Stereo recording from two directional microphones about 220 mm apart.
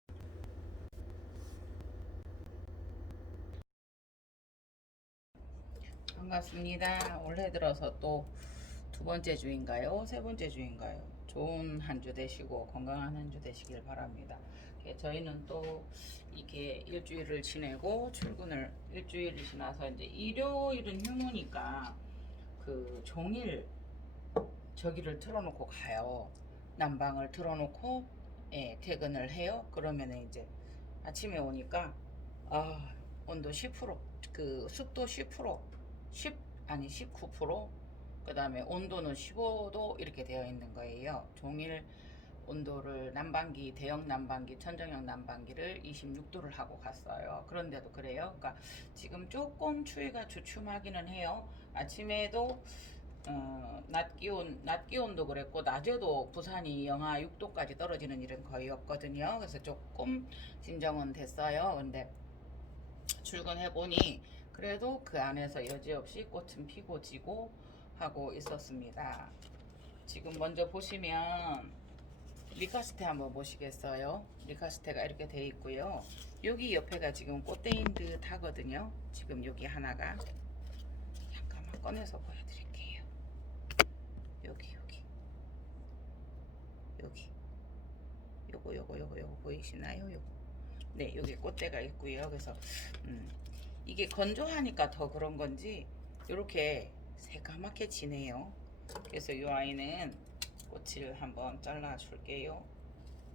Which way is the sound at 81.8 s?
35° left (ahead or behind).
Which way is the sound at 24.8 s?
30° left (ahead or behind).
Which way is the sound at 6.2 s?
40° left (ahead or behind).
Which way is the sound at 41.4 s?
35° left (ahead or behind).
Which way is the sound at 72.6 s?
35° left (ahead or behind).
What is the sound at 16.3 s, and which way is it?
Speech, 35° left (ahead or behind).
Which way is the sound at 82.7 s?
40° left (ahead or behind).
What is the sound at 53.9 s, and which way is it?
A man's voice, 35° left (ahead or behind).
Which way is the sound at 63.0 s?
35° left (ahead or behind).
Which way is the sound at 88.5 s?
40° left (ahead or behind).